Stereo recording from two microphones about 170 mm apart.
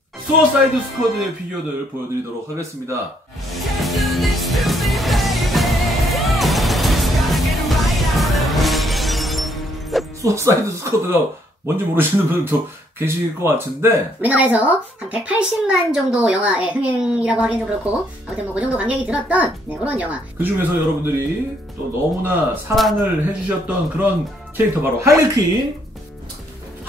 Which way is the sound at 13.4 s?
15° right (ahead or behind).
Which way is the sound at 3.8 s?
Centre (ahead or behind).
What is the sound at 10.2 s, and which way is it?
Speech, 15° right (ahead or behind).